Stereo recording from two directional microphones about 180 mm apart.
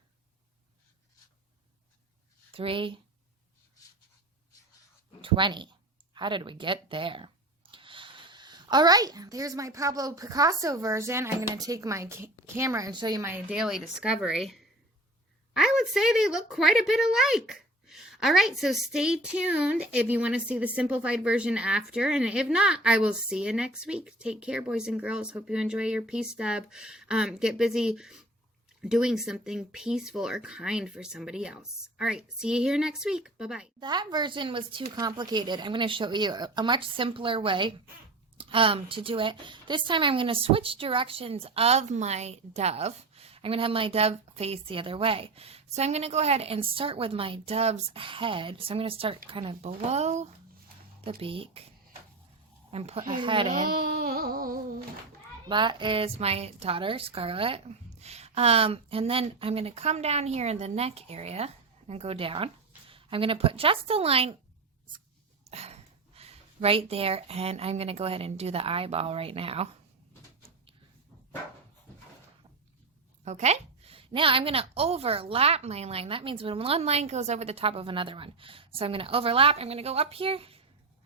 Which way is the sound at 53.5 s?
55° right (ahead or behind).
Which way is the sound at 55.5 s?
25° right (ahead or behind).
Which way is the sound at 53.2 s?
30° right (ahead or behind).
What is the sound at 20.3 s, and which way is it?
A woman's voice, 5° right (ahead or behind).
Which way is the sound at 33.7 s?
25° right (ahead or behind).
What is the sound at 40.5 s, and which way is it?
A woman's voice, 30° right (ahead or behind).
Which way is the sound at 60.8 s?
35° right (ahead or behind).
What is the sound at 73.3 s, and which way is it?
A woman's voice, 40° right (ahead or behind).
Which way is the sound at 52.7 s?
35° right (ahead or behind).